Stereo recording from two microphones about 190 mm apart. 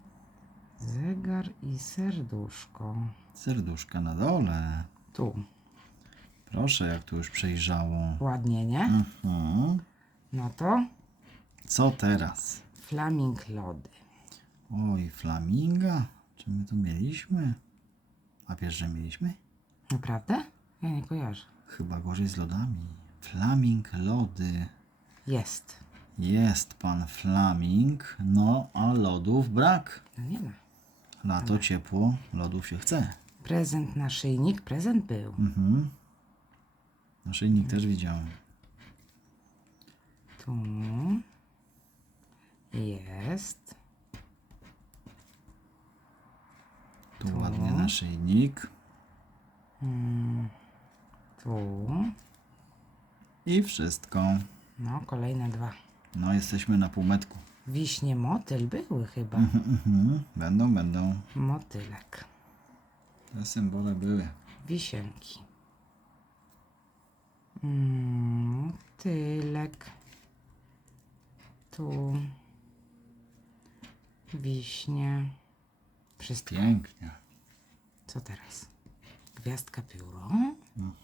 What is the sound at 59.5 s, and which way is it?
Speech, 55° right (ahead or behind).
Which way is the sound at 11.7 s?
65° right (ahead or behind).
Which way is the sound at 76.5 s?
60° right (ahead or behind).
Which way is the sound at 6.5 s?
65° right (ahead or behind).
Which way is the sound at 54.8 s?
5° left (ahead or behind).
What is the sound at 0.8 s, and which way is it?
Speech, 5° left (ahead or behind).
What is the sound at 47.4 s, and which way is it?
Speech, 65° right (ahead or behind).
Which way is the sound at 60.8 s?
60° right (ahead or behind).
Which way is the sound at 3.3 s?
60° right (ahead or behind).